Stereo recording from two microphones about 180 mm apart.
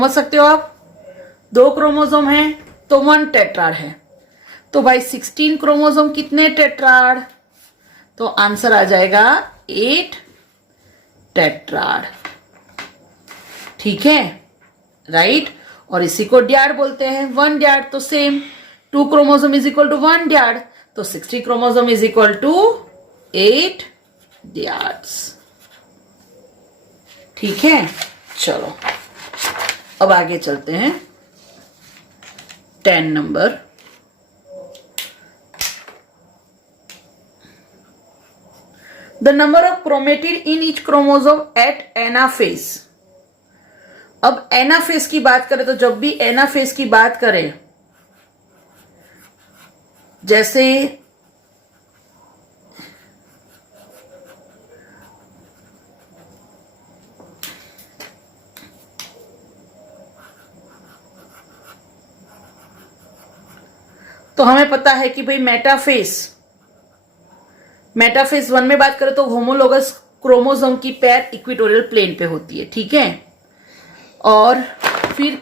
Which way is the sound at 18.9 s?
25° right (ahead or behind).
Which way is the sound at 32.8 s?
30° right (ahead or behind).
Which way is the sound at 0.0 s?
20° right (ahead or behind).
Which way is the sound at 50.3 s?
15° right (ahead or behind).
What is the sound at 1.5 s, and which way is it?
Speech, 15° right (ahead or behind).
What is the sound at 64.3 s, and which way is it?
Speech, 15° right (ahead or behind).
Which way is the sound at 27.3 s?
30° right (ahead or behind).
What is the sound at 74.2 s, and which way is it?
Speech, 20° right (ahead or behind).